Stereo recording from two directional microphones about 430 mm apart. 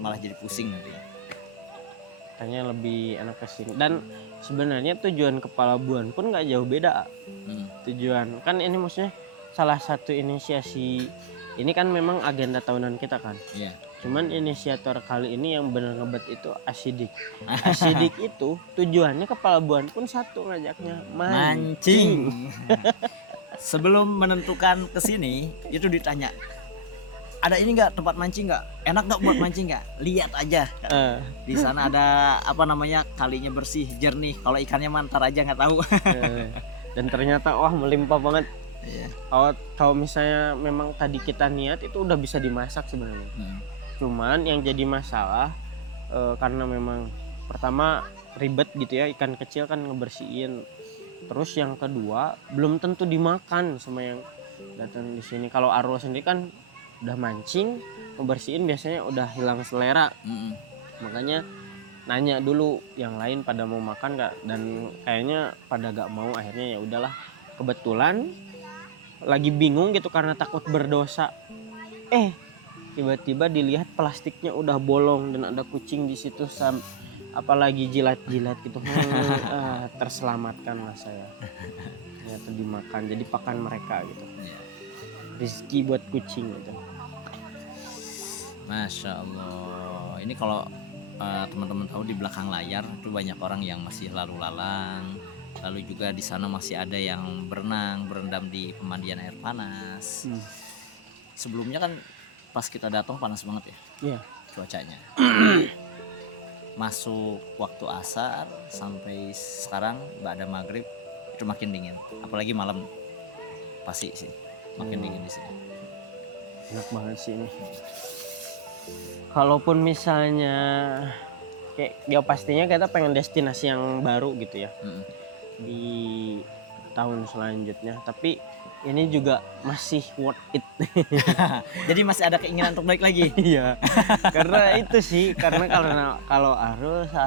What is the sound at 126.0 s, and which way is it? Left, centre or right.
Speech, right.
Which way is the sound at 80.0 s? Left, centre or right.
Centre.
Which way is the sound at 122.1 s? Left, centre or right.
Right.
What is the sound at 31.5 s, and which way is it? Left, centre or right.
Speech, left.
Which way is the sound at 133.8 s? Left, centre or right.
Left.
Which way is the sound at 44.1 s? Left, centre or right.
Right.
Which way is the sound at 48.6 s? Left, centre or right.
Right.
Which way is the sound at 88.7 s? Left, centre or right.
Left.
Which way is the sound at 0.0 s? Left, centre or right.
Left.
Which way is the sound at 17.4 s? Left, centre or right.
Left.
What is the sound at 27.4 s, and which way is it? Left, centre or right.
Speech, left.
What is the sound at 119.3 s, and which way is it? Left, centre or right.
Speech, right.